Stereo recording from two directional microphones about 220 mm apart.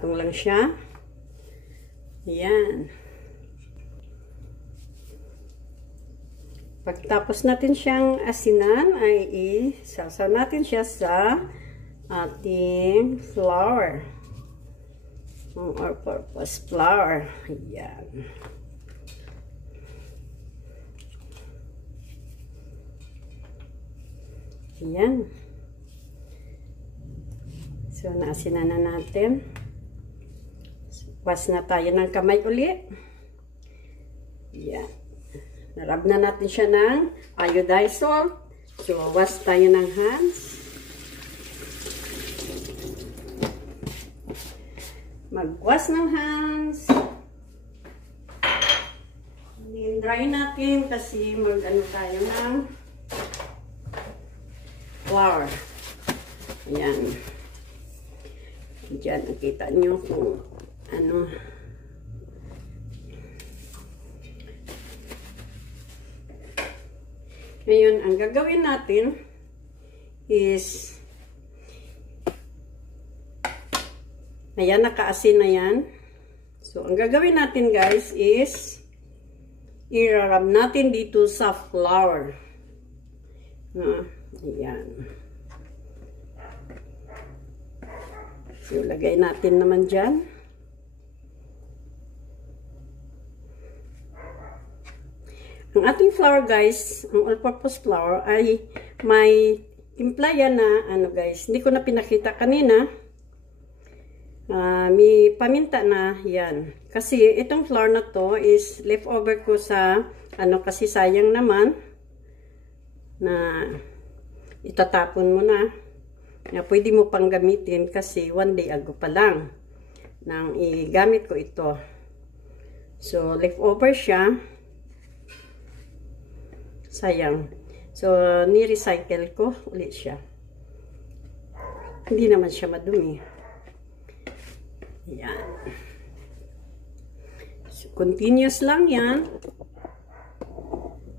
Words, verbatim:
Ito lang siya. Ayan. Pagtapos natin siyang asinan, ay isasaw natin siya sa ating flour. Or purpose flour. Ayan. Ayan. So, naasinan na natin. Was na tayo ng kamay uli. Ayan. Narab na natin siya ng iodized salt. So, was tayo ng hands. Mag-was ng hands. I-dry natin kasi mag-ano tayo ng flour. Ayan. Diyan, nakita nyo kung ano. Ngayon, ang gagawin natin is ayan, nakaasin na yan. So, ang gagawin natin guys is irarab natin dito sa flour. Uh, ayan. So, lagay natin naman dyan. Ang ating flour guys, ang all-purpose flour ay may timpla yan na ano guys, hindi ko na pinakita kanina. Uh, may paminta na yan. Kasi itong flour na to is leftover ko sa ano, kasi sayang naman na itatapon mo na. Na pwede mo pang gamitin kasi one day ago pa lang nang igamit ko ito. So, leftover siya. Sayang. So, ni-recycle ko ulit siya. Hindi naman siya madumi. Yan. So, continuous lang yan.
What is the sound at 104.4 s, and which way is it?
Speech, 40° left (ahead or behind).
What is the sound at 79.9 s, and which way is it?
A woman's voice, 40° left (ahead or behind).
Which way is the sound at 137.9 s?
45° left (ahead or behind).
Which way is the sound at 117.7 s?
45° left (ahead or behind).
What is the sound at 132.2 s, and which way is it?
Speech, 45° left (ahead or behind).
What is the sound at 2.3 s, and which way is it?
Speech, 40° left (ahead or behind).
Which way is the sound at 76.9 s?
45° left (ahead or behind).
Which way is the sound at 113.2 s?
40° left (ahead or behind).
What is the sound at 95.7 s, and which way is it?
Speech, 45° left (ahead or behind).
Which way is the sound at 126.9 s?
45° left (ahead or behind).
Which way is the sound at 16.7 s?
30° left (ahead or behind).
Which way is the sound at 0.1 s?
35° left (ahead or behind).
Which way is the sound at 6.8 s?
30° left (ahead or behind).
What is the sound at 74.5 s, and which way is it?
A woman's voice, 45° left (ahead or behind).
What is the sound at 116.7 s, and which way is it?
Speech, 40° left (ahead or behind).